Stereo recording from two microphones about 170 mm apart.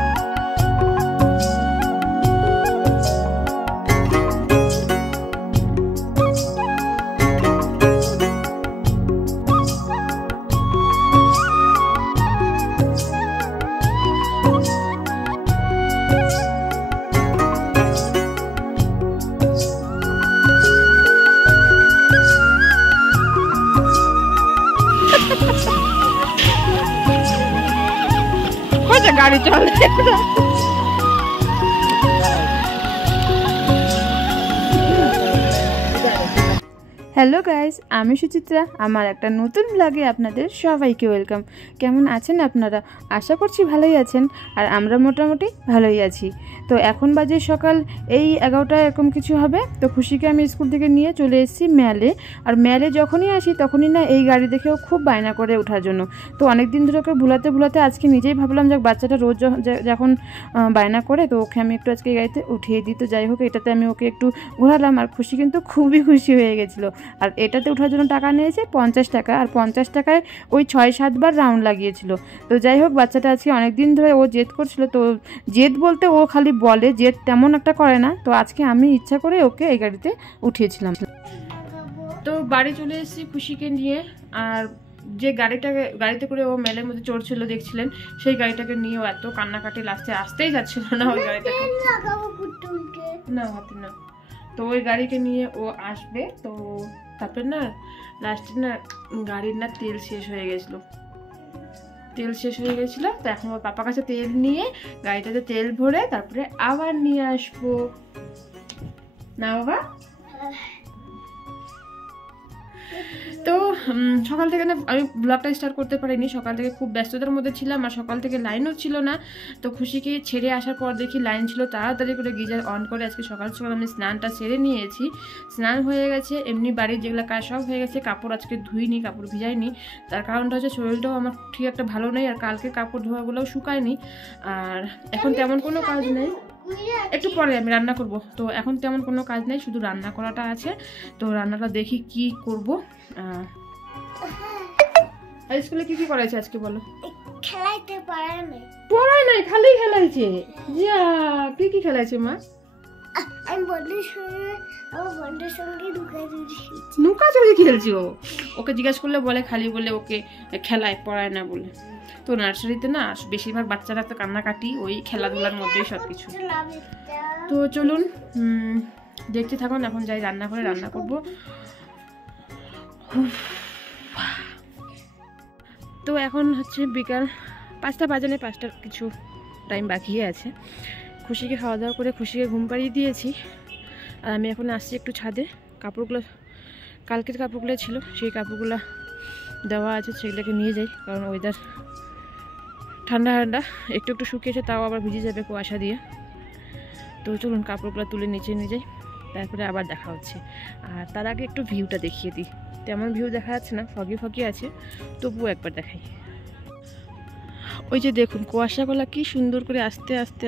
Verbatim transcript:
गाड़ी चल hello guys आमी सुचित्रा आमार एकटा नतून ब्लगे आपनादेर सबाइके वेलकाम। केमन आछेन आपनारा? आशा करछि भालोई आछेन और आमरा मोटामुटी भालोई आछि। तो एखन बाजे सकाल এই এগারোটা এরকম কিছু হবে। তো খুশিকে আমি স্কুল থেকে নিয়ে চলে এসেছি মেলে। আর মেলে যখনই আসি তখনই না এই গাড়ি দেখেও খুব বায়না করে ওঠার জন্য। তো অনেক দিন ধরে ওকে ভুলাতে ভুলাতে আজকে নিজেই ভাবলাম যে বাচ্চাটা রোজ যখন বায়না করে তো ওকে আমি একটু আজকে এই গাড়িতে উঠিয়ে দিই। তো যাই হোক এটাতে আমি ওকে একটু ঘোরালাম আর খুশি কিন্তু খুবই খুশি হয়ে গেছিলো। আর এটাতে ওঠার জন্য টাকা নিয়েছে পঞ্চাশ টাকা আর পঞ্চাশ টাকায় ওই ছয় সাতবার রাউন্ড লাগিয়েছিল। তো যাই হোক বাচ্চাটা আজকে অনেক দিন ধরে ও জেদ করছিল। তো জেদ বলতে ও খালি বলে, জেদ তেমন একটা করে না। তো আজকে আমি ইচ্ছা করে ওকে এই গাড়িতে উঠিয়েছিলাম। তো বাড়ি চলে এসেছি খুশিকে নিয়ে। আর যে গাড়িটাকে গাড়িতে করে ও মেলের মধ্যে চড়ছিল দেখছিলেন, সেই গাড়িটাকে নিয়ে ও এত কান্নাকাটি লাস্টে আসতেই যাচ্ছিল না ওই গাড়িটাকে। না হাতে না। তো ওই গাড়িকে নিয়ে ও আসবে। তো তারপর না লাস্টে না গাড়ির না তেল শেষ হয়ে গেছিলো তেল শেষ হয়ে গেছিলো তো এখন ওর পাপার কাছে তেল নিয়ে গাড়িটাতে তেল ভরে তারপরে আবার নিয়ে আসবো না বাবা। তো সকাল থেকে না আমি ব্লগটা স্টার্ট করতে পারিনি, সকাল থেকে খুব ব্যস্ততার মধ্যে ছিলাম আর সকাল থেকে লাইনও ছিল না। তো খুশিকে ছেড়ে আসার পর দেখি লাইন ছিল, তাড়াতাড়ি করে গিজার অন করে আজকে সকাল সকাল আমি স্নানটা সেরে নিয়েছি। স্নান হয়ে গেছে, এমনি বাড়ির যেগুলো কাজ সব হয়ে গেছে। কাপড় আজকে ধুইনি, কাপড় ভিজাইনি, তার কারণটা হচ্ছে শরীরটাও আমার ঠিক একটা ভালো নেই আর কালকে কাপড় ধোয়াগুলোও শুকায়নি। আর এখন তেমন কোনো কাজ নেই, একটু পরে আমি রান্না করব। তো এখন তেমন কোনো কাজ নেই, শুধু রান্না করাটা আছে। তো রান্নাটা দেখি কি করব। স্কুলে কি কি করাইছে আজকে বলো? খেলাইতে পারে না, পড়াই নাই, খালি খেলাইছে। যা কি কি খেলাইছে মা? আমি বন্ধুর সঙ্গে আমার বন্ধুর সঙ্গে লুকাচুরি লুকাচুরি খেলছি। ও ওকে জিজ্ঞাসা করলে বলে খালি বলে ওকে খেলায়, পড়ায় না বলে। তো নার্সারিতে না বেশিরভাগ বাচ্চারা তো কান্নাকাটি ওই খেলাধুলার মধ্যেই সব কিছু। তো চলুন দেখতে থাকুন, এখন যাই রান্না করে রান্না করব। তো এখন হচ্ছে বিকাল পাঁচটা বাজানে, পাঁচটার কিছু টাইম বাকি আছে। খুশিকে খাওয়া দাওয়া করে খুশিকে ঘুম পাড়িয়ে দিয়েছি। আর আমি এখন আসছি একটু ছাদে। কাপড়গুলো কালকের কাপড়গুলো ছিল, সেই কাপড়গুলো দেওয়া আছে, সেগুলোকে নিয়ে যাই। কারণ ওয়েদার ঠান্ডা ঠান্ডা, একটু একটু শুকিয়েছে, তাও আবার ভিজে যাবে কুয়াশা দিয়ে। তো চলুন কাপড়গুলো তুলে নিচে নিয়ে যাই, তারপরে আবার দেখা হচ্ছে। আর তার আগে একটু ভিউটা দেখিয়ে দিই। তেমন ভিউ দেখা যাচ্ছে না, ফগি ফগি আছে, তবুও একবার দেখাই। ওই যে দেখুন কুয়াশাগুলো কি সুন্দর করে আস্তে আস্তে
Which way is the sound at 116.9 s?
5° left (ahead or behind).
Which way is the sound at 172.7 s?
5° left (ahead or behind).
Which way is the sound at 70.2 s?
10° right (ahead or behind).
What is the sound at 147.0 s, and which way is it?
A child's voice, centre (ahead or behind).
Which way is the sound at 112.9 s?
5° left (ahead or behind).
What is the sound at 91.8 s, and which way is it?
Child singing, 20° left (ahead or behind).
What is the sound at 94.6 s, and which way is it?
A woman's voice, centre (ahead or behind).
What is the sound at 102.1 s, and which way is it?
A woman's voice, 5° left (ahead or behind).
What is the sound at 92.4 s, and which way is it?
Speech, centre (ahead or behind).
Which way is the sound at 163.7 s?
5° left (ahead or behind).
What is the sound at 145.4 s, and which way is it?
Speech, 5° right (ahead or behind).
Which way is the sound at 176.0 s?
5° left (ahead or behind).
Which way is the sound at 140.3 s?
10° left (ahead or behind).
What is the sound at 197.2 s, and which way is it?
A woman's voice, 5° left (ahead or behind).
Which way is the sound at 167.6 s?
5° left (ahead or behind).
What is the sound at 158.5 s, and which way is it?
Speech, centre (ahead or behind).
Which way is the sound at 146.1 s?
20° right (ahead or behind).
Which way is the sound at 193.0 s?
10° left (ahead or behind).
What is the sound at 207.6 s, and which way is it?
Speech, 5° left (ahead or behind).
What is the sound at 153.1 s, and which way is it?
Speech, centre (ahead or behind).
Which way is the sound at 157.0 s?
20° right (ahead or behind).